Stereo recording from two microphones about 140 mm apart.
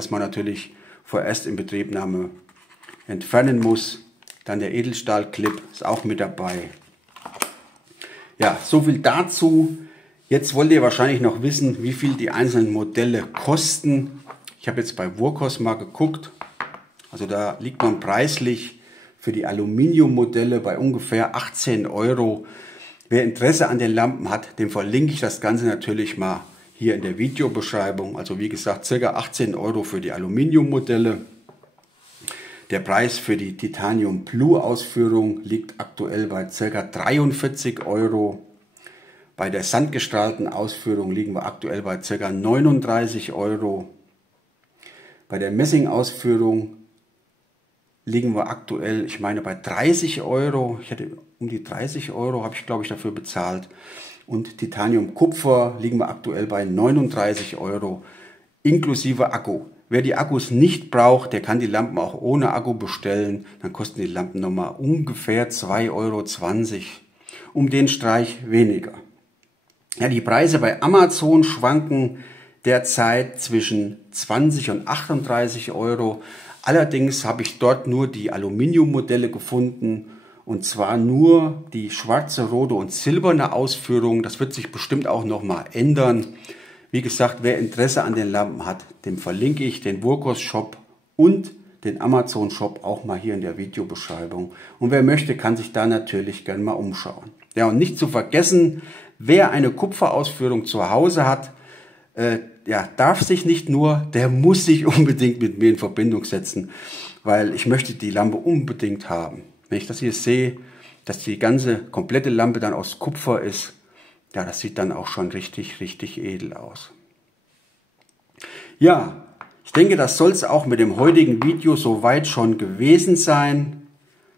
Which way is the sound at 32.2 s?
Centre (ahead or behind).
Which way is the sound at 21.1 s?
Centre (ahead or behind).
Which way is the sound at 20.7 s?
20° right (ahead or behind).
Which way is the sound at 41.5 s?
5° right (ahead or behind).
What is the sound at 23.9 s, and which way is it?
Speech, 5° left (ahead or behind).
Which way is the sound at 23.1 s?
15° left (ahead or behind).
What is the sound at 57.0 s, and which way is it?
Speech, centre (ahead or behind).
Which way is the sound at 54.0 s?
20° right (ahead or behind).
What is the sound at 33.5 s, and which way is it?
Speech, 20° right (ahead or behind).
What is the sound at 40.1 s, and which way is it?
Speech, 20° right (ahead or behind).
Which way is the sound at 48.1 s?
15° right (ahead or behind).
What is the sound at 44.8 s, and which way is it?
Speech, 20° right (ahead or behind).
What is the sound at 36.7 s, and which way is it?
Speech, centre (ahead or behind).